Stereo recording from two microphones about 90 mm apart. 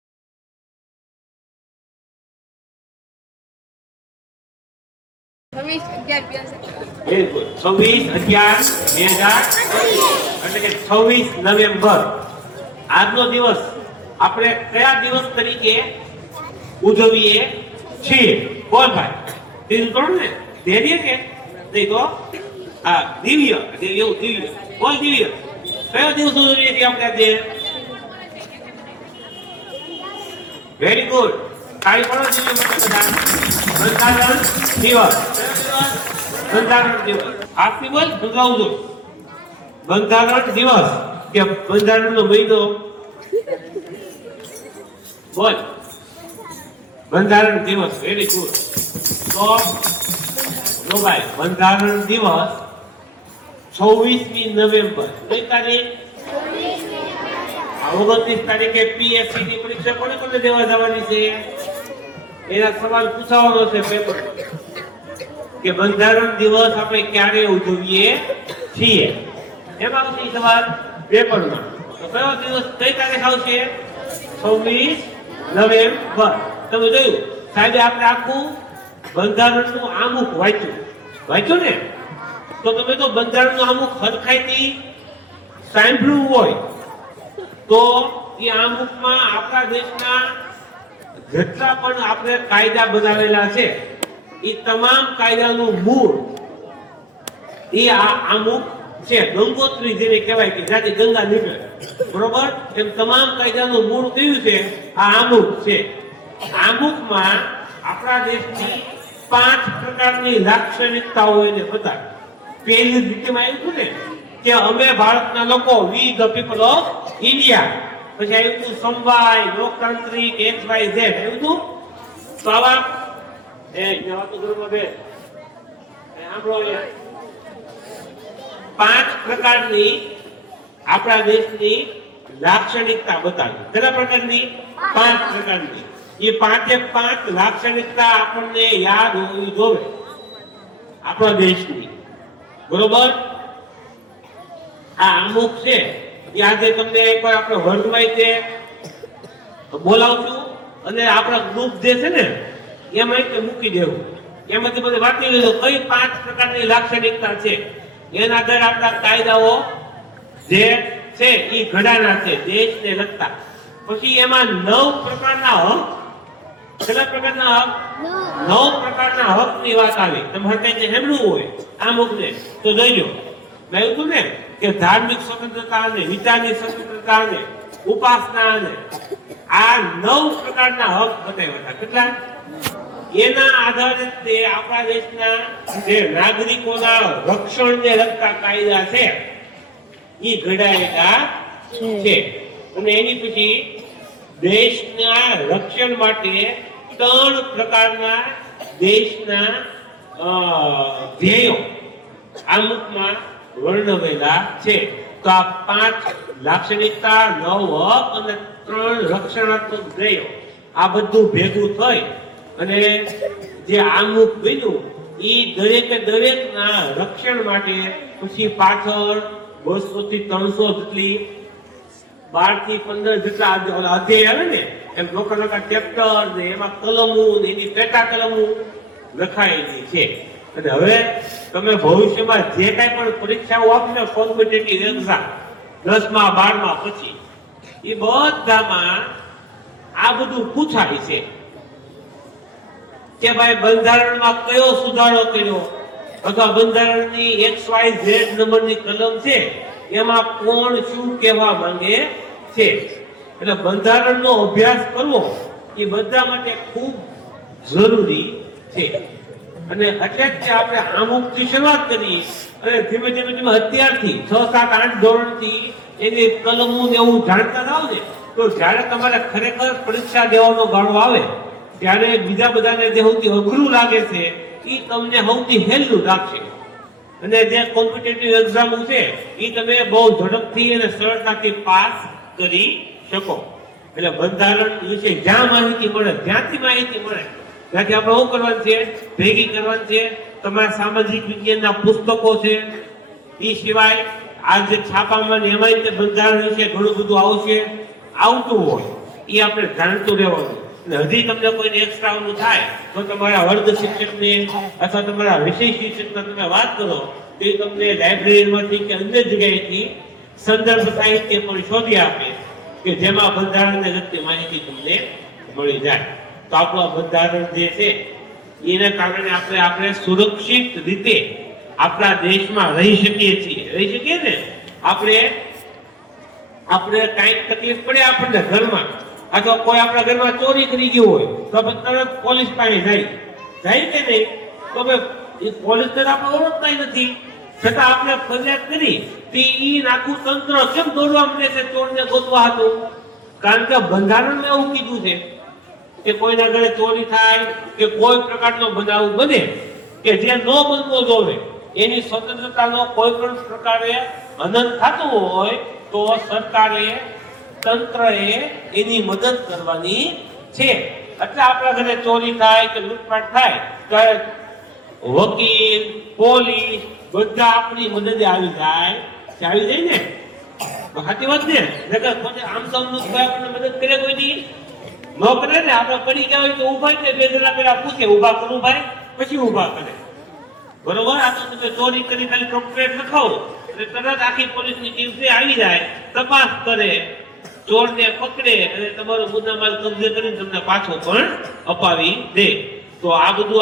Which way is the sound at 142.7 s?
50° left (ahead or behind).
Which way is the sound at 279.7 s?
25° left (ahead or behind).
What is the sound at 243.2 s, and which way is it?
A man's voice, 40° left (ahead or behind).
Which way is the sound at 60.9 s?
40° left (ahead or behind).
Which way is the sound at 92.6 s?
30° left (ahead or behind).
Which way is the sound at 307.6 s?
35° left (ahead or behind).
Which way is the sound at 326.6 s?
40° left (ahead or behind).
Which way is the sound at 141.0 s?
45° left (ahead or behind).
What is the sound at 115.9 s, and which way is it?
A man's voice, 20° left (ahead or behind).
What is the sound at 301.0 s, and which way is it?
A man's voice, 20° left (ahead or behind).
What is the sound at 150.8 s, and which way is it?
A man's voice, 25° left (ahead or behind).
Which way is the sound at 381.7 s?
30° left (ahead or behind).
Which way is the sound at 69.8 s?
30° left (ahead or behind).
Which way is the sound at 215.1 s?
60° left (ahead or behind).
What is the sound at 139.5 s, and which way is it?
A man's voice, 50° left (ahead or behind).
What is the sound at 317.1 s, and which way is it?
Speech, 45° left (ahead or behind).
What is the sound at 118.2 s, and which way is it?
A man's voice, 30° left (ahead or behind).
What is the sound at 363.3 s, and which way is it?
A man's voice, 25° left (ahead or behind).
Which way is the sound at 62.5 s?
30° left (ahead or behind).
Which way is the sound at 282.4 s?
40° left (ahead or behind).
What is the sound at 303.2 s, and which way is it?
A man's voice, 25° left (ahead or behind).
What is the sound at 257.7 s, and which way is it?
A man's voice, 35° left (ahead or behind).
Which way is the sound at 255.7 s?
35° left (ahead or behind).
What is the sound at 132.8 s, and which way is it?
A man's voice, 40° left (ahead or behind).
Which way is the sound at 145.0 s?
50° left (ahead or behind).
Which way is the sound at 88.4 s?
30° left (ahead or behind).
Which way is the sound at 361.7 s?
5° right (ahead or behind).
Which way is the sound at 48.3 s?
20° right (ahead or behind).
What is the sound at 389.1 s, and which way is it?
A man's voice, 15° left (ahead or behind).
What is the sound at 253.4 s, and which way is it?
A man's voice, 40° left (ahead or behind).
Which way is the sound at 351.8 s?
40° left (ahead or behind).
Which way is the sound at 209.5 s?
40° left (ahead or behind).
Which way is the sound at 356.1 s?
20° right (ahead or behind).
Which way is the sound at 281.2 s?
25° left (ahead or behind).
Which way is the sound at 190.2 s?
55° left (ahead or behind).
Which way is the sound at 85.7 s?
25° left (ahead or behind).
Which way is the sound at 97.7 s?
35° left (ahead or behind).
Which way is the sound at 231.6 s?
40° left (ahead or behind).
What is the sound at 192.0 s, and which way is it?
A man's voice, 55° left (ahead or behind).